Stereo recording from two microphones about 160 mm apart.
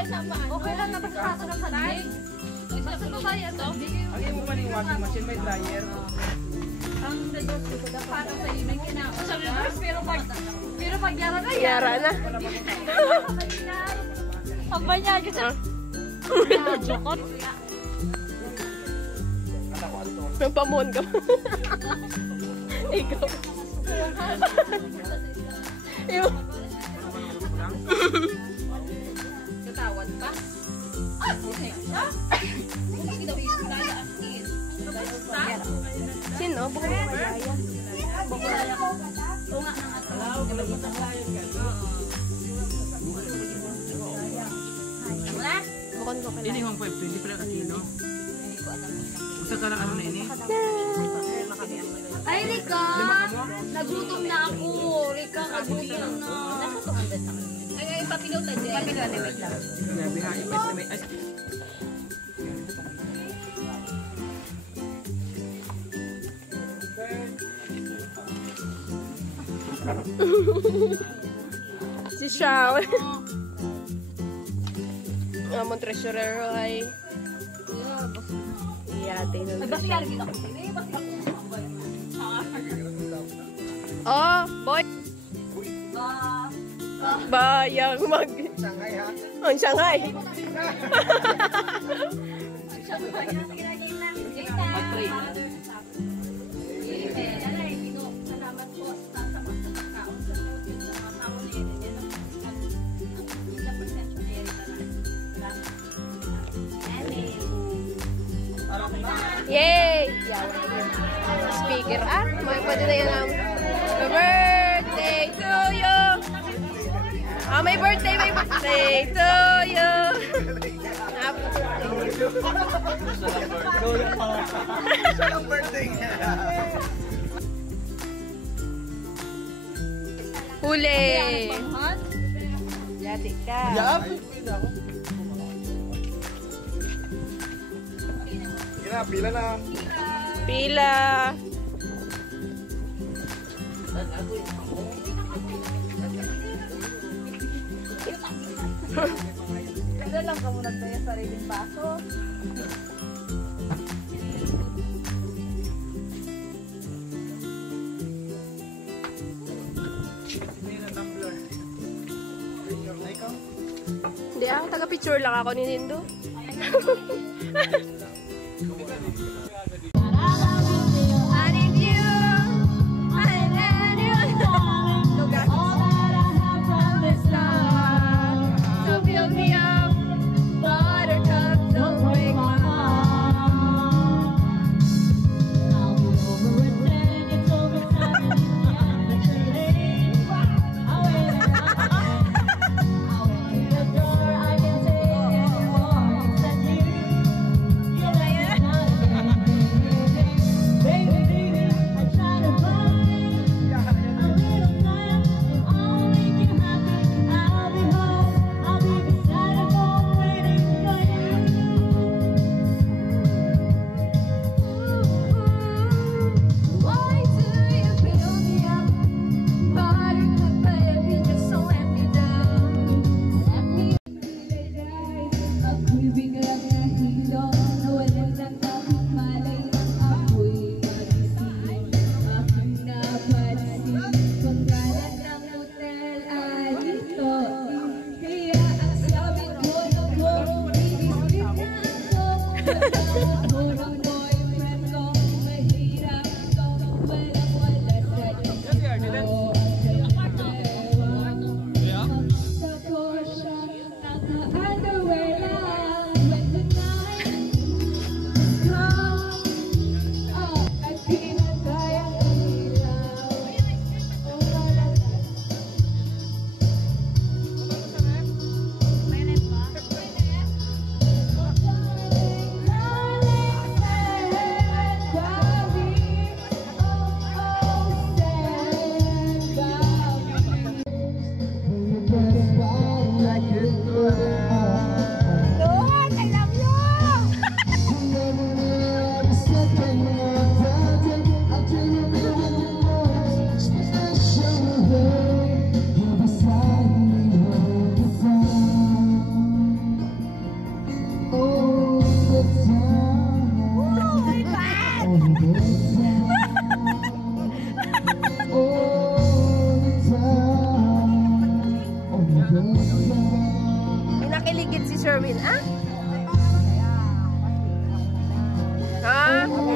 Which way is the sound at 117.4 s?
Centre (ahead or behind).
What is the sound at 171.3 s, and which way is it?
Music, 15° left (ahead or behind).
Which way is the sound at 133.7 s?
25° right (ahead or behind).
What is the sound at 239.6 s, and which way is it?
Music, 55° right (ahead or behind).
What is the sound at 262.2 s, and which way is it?
Music, 55° left (ahead or behind).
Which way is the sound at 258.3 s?
10° right (ahead or behind).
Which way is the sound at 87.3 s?
10° right (ahead or behind).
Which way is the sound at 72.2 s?
10° left (ahead or behind).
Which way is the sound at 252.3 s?
55° right (ahead or behind).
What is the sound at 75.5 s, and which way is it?
Speech, centre (ahead or behind).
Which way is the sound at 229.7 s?
25° right (ahead or behind).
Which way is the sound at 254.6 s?
60° right (ahead or behind).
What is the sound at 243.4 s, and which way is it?
Music, 70° right (ahead or behind).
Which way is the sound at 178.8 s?
40° left (ahead or behind).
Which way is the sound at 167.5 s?
5° right (ahead or behind).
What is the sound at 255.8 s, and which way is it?
Music, 65° right (ahead or behind).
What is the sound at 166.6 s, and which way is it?
Speech, 15° left (ahead or behind).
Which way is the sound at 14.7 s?
15° right (ahead or behind).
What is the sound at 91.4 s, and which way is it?
Speech, 5° right (ahead or behind).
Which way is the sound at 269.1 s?
15° right (ahead or behind).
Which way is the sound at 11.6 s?
10° left (ahead or behind).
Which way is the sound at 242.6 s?
10° right (ahead or behind).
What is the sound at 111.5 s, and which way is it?
Speech, centre (ahead or behind).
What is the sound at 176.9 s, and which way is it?
Music, 20° left (ahead or behind).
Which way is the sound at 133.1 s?
5° right (ahead or behind).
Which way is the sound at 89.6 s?
15° right (ahead or behind).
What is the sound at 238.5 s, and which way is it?
Music, 70° right (ahead or behind).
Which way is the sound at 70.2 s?
25° left (ahead or behind).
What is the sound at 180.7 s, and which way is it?
Music, 25° left (ahead or behind).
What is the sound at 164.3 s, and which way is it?
Speech, 25° left (ahead or behind).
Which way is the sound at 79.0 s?
10° left (ahead or behind).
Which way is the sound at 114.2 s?
10° right (ahead or behind).